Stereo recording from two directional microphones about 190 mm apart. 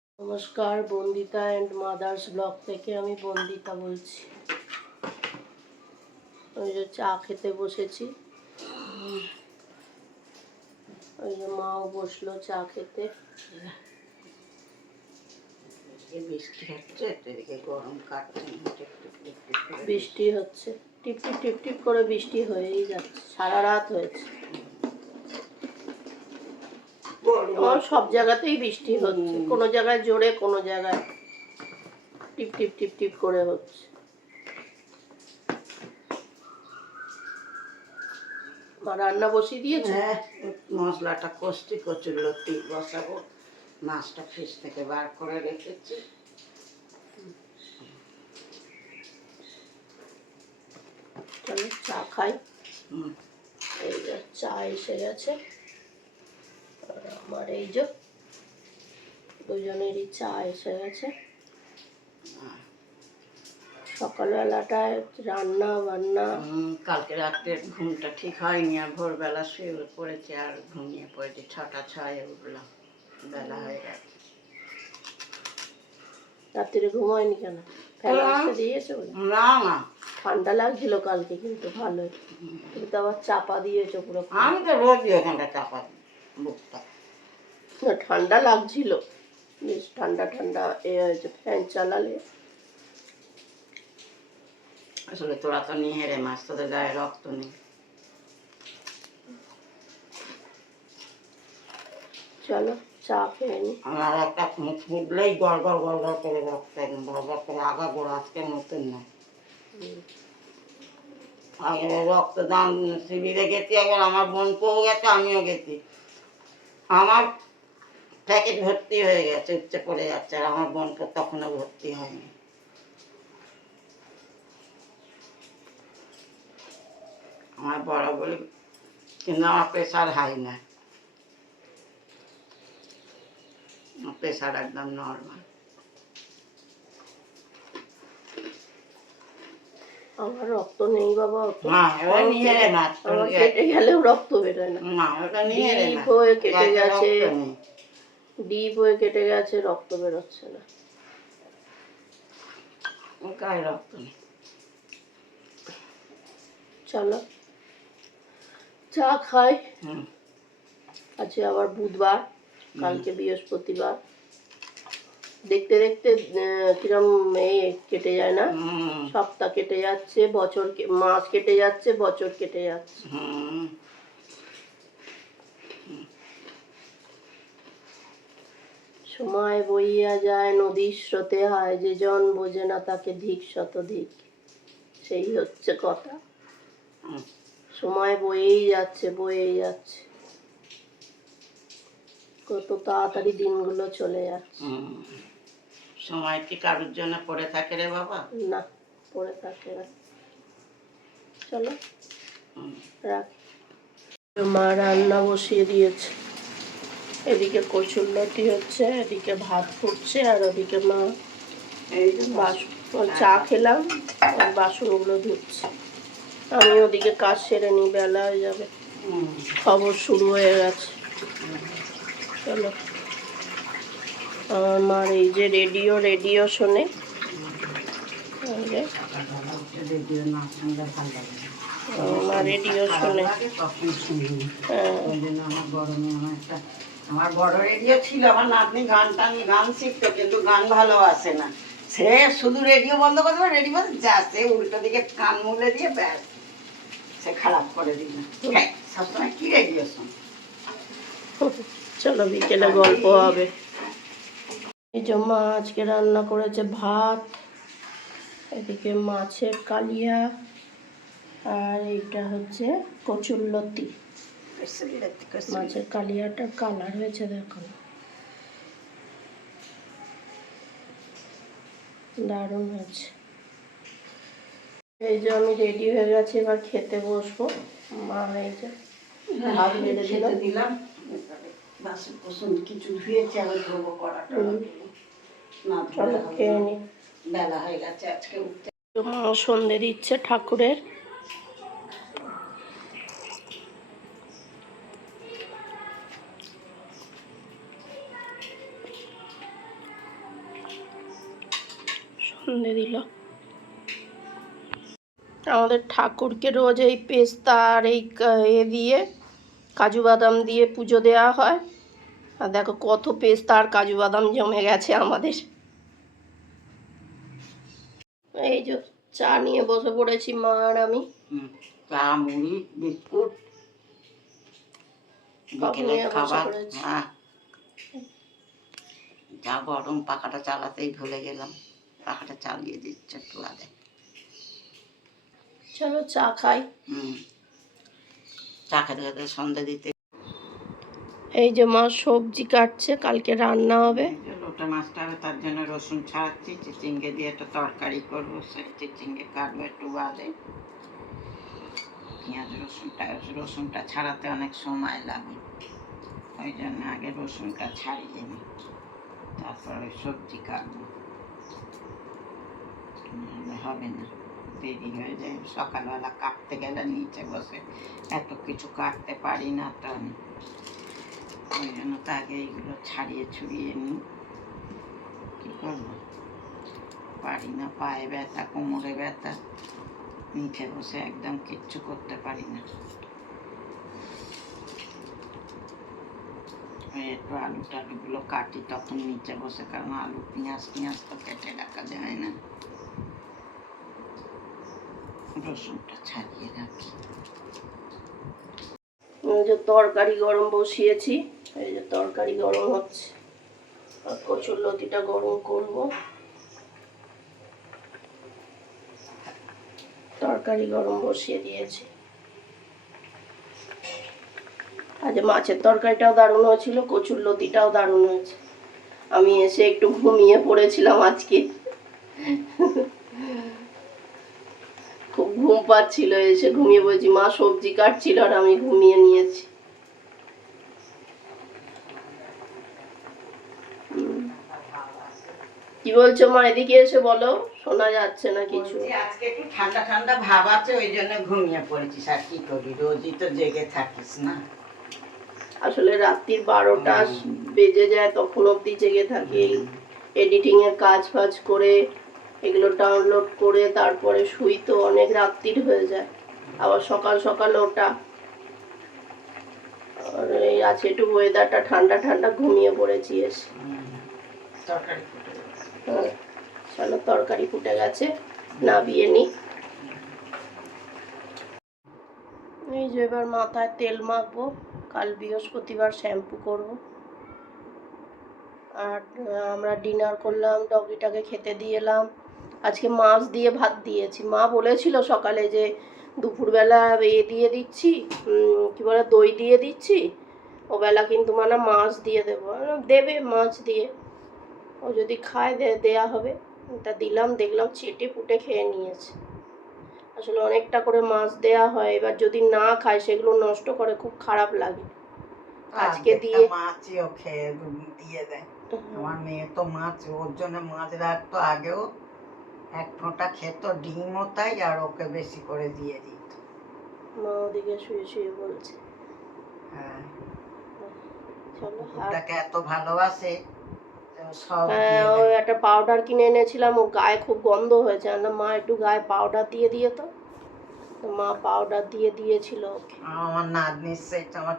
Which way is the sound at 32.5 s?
10° left (ahead or behind).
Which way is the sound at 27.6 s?
10° left (ahead or behind).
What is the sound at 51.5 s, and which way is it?
Pigeon, 25° right (ahead or behind).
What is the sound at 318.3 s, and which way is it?
Speech, 40° right (ahead or behind).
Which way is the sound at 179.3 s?
10° left (ahead or behind).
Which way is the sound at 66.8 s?
20° right (ahead or behind).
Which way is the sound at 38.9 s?
15° left (ahead or behind).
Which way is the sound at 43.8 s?
20° right (ahead or behind).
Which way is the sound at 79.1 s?
20° right (ahead or behind).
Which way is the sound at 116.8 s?
20° right (ahead or behind).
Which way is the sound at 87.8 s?
15° left (ahead or behind).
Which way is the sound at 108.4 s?
20° right (ahead or behind).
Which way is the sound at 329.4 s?
30° left (ahead or behind).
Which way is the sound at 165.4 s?
10° left (ahead or behind).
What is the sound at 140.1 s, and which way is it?
Speech, 15° left (ahead or behind).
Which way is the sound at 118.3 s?
20° right (ahead or behind).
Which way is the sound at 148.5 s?
15° left (ahead or behind).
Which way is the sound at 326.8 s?
10° left (ahead or behind).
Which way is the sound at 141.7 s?
20° right (ahead or behind).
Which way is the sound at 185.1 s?
10° left (ahead or behind).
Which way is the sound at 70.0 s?
20° right (ahead or behind).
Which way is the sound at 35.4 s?
10° right (ahead or behind).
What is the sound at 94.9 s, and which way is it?
Speech, 15° right (ahead or behind).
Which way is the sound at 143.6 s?
15° left (ahead or behind).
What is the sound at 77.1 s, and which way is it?
Speech, 10° left (ahead or behind).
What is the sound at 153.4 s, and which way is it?
Speech, 20° right (ahead or behind).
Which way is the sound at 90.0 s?
15° left (ahead or behind).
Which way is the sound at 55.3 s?
25° left (ahead or behind).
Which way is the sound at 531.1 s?
5° right (ahead or behind).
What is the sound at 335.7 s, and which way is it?
A woman's voice, 30° right (ahead or behind).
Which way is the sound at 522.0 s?
Centre (ahead or behind).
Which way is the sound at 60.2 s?
10° left (ahead or behind).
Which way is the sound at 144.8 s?
20° right (ahead or behind).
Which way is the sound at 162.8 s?
10° left (ahead or behind).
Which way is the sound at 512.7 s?
Centre (ahead or behind).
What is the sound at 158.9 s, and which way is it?
Speech, 15° left (ahead or behind).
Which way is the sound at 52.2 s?
10° left (ahead or behind).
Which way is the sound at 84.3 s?
20° right (ahead or behind).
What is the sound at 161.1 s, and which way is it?
Speech, 10° left (ahead or behind).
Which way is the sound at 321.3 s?
30° left (ahead or behind).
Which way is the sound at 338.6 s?
30° left (ahead or behind).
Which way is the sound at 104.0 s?
20° right (ahead or behind).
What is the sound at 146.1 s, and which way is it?
Speech, 15° left (ahead or behind).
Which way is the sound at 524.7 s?
5° right (ahead or behind).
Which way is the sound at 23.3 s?
5° left (ahead or behind).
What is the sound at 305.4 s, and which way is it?
A woman's voice, 5° left (ahead or behind).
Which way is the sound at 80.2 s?
15° left (ahead or behind).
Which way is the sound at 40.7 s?
20° right (ahead or behind).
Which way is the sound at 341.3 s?
5° right (ahead or behind).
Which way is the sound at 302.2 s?
15° left (ahead or behind).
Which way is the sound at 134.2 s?
20° right (ahead or behind).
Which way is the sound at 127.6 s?
20° right (ahead or behind).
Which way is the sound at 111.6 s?
20° right (ahead or behind).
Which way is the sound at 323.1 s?
Centre (ahead or behind).